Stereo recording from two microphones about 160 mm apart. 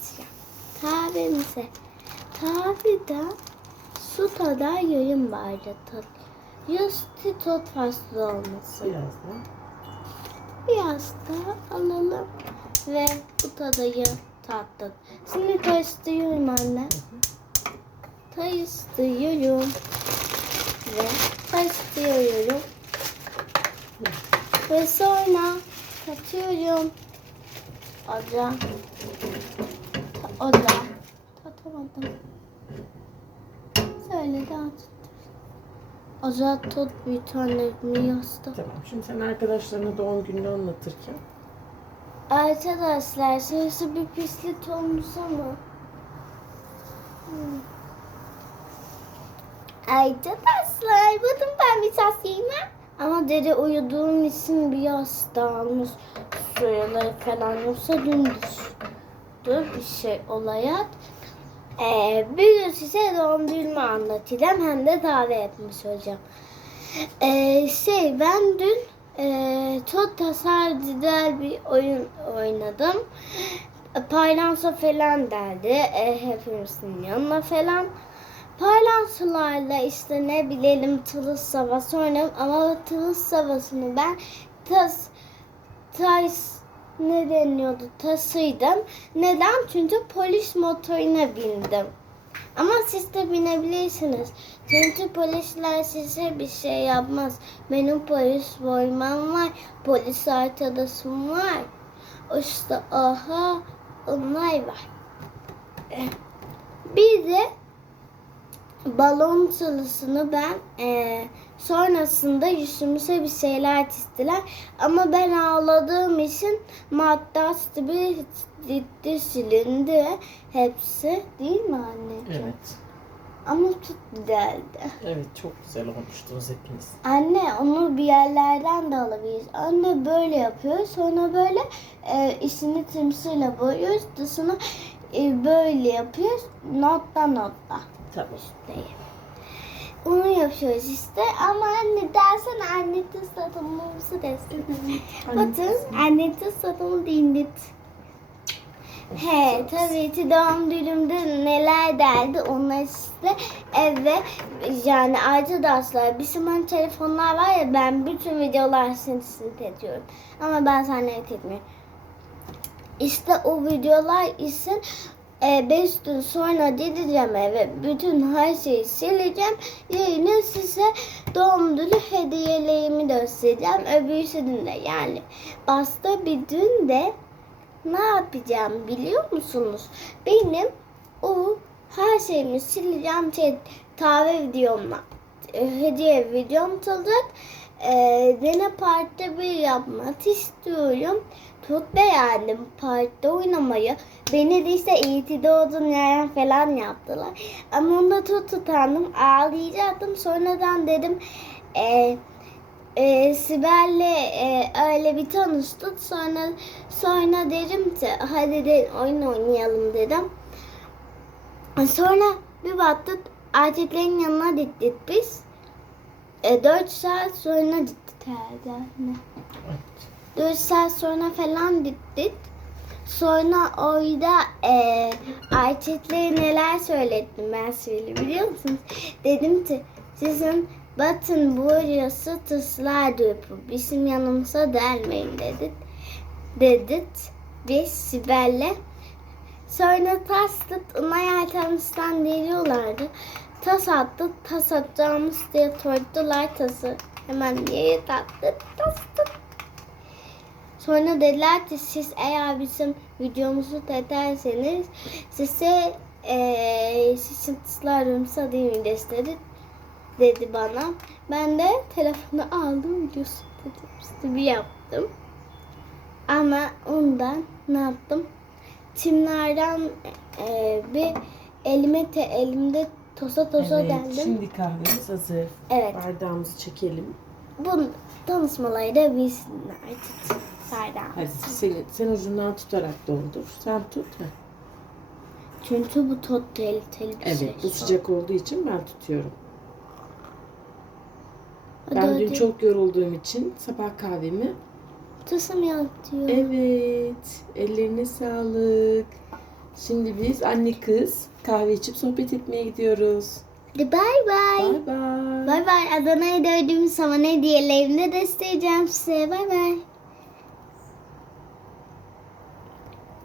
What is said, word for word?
Kahvemize. Kahveden su kadar yayın vardı. Yusti tot fazla olması. Biraz da. Biraz da alalım. Ve bu tadayı tattık. Şimdi karıştırıyorum anne. Karıştırıyorum. Ve karıştırıyorum. Ve sonra katıyorum. Oda. Oda. Tatamadım. Söyle daha tut. Oda tut bir tane yasta. Tamam. Şimdi sen arkadaşlarına doğum gününü anlatırken. Arkadaşlar şurası bir pislik olmuş ama. Hmm. Arkadaşlar bakın ben bir tas yiyemem. Ama dede uyuduğum için biraz dağılmış. Şuraları falan yoksa dümdüzdür bir şey olarak. Ee, bir gün size doğum günümü anlatacağım. Hem de davet etmiş olacağım. Ee, şey ben dün e, çok tasarlayan bir oyun oynadım. Paylanso falan derdi. E, hepimizin yanına falan. Paylansolarla işte ne bilelim Tılız Savaşı oynadım. Ama Tılız Savaşı'nı ben tas, tas ne deniyordu tasıydım. Neden? Çünkü polis motoruna bindim. Ama siz de binebilirsiniz. Çünkü polisler size bir şey yapmaz. Benim polis boymam var. Polis arkadaşım var. İşte aha onlar var. Bir de balon çalısını ben e, sonrasında yüzümüze bir şeyler çizdiler. Ama ben ağladığım için madde bir ciddi silindi hepsi. Değil mi anneciğim? Evet. Ama çok güzeldi. Evet çok güzel olmuştunuz hepiniz. Anne onu bir yerlerden de alabiliriz. Anne böyle yapıyor. Sonra böyle e, içini tımsıyla boyuyoruz. Dışını e, böyle yapıyoruz. Notla notla. Tabii. İşte. Onu yapıyoruz işte. Ama anne dersen anne tuz satımımızı desin. Bakın anne tuz satımı dinlet. He tabii ki doğum günümde neler derdi onlar işte evet yani arkadaşlar bizim hani telefonlar var ya ben bütün videolar sinir ediyorum ama ben sana etmiyorum. İşte o videolar için beş gün sonra gideceğim eve. Bütün her şeyi sileceğim. Yine size doğum günü hediyelerimi göstereceğim. Öbürsü günde yani başka bir günde ne yapacağım biliyor musunuz? Benim o her şeyimi sileceğim. Şey, kahve videomla hediye videom olacak. Ee, yine parti bir yapmak istiyorum. Çok beğendim parkta oynamayı. Beni de işte iyi ki doğdun yayan falan yaptılar. Ama onda çok tutandım. Ağlayacaktım. Sonradan dedim e, e, Sibel'le e, öyle bir tanıştık. Sonra sonra dedim ki hadi de oyun oynayalım dedim. Sonra bir baktık erkeklerin yanına gittik biz. E, dört saat sonra gittik herhalde. dört saat sonra falan gittik. Sonra orada e, erkeklere neler söyledim ben söyle biliyor musunuz? Dedim ki sizin bakın burası tıslar döpü. Bizim yanımıza gelmeyin dedik. Dedik biz Sibel'le. Sonra tastık ona yeltemizden geliyorlardı. Tas attık, tas atacağımız diye sordular tası. Hemen yere taktık, tastık. Sonra dediler ki siz eğer bizim videomuzu ederseniz size ee, sizin tıslarımsa değil mi dedik dedi bana. Ben de telefonu aldım videosu dedim bir yaptım. Ama ondan ne yaptım? Çimlerden ee, bir elime te, elimde tosa tosa evet, geldim. Şimdi kahvemiz hazır. Evet. Bardağımızı çekelim. Bu tanışmaları da bilsinler artık. Hadi sen, sen ucundan tutarak doldur. Sen tut. Heh. Çünkü bu çok tehlikeli bir evet, şey. Evet bu sıcak olduğu için ben tutuyorum. Hadi ben hadi. Dün çok yorulduğum için sabah kahvemi tuzum yaptım. Evet. Ellerine sağlık. Şimdi biz anne kız kahve içip sohbet etmeye gidiyoruz. Hadi bay bay. Bay bay. Bay bay. Adana'ya döndüğümüz zaman hediyelerimde de isteyeceğim size. Bay bay.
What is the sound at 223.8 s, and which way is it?
A child's voice, centre (ahead or behind).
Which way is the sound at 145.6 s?
Centre (ahead or behind).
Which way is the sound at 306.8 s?
Centre (ahead or behind).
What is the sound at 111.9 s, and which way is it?
A woman's voice, centre (ahead or behind).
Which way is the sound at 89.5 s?
Centre (ahead or behind).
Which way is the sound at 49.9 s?
5° right (ahead or behind).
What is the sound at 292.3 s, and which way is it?
A woman's voice, 25° left (ahead or behind).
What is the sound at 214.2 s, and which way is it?
A child's voice, centre (ahead or behind).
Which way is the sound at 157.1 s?
Centre (ahead or behind).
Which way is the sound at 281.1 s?
25° left (ahead or behind).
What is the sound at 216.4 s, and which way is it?
A child's voice, centre (ahead or behind).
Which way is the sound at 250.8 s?
Centre (ahead or behind).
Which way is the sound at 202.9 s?
Centre (ahead or behind).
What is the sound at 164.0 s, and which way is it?
A child's voice, 35° right (ahead or behind).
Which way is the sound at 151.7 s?
5° right (ahead or behind).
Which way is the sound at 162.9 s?
Centre (ahead or behind).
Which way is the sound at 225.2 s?
Centre (ahead or behind).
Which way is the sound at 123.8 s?
5° left (ahead or behind).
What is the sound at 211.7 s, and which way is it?
A woman's voice, centre (ahead or behind).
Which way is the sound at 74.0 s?
Centre (ahead or behind).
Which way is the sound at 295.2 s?
Centre (ahead or behind).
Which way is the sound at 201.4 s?
5° left (ahead or behind).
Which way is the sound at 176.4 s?
35° right (ahead or behind).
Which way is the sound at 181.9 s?
Centre (ahead or behind).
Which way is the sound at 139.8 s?
Centre (ahead or behind).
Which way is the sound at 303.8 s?
Centre (ahead or behind).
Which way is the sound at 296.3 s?
25° left (ahead or behind).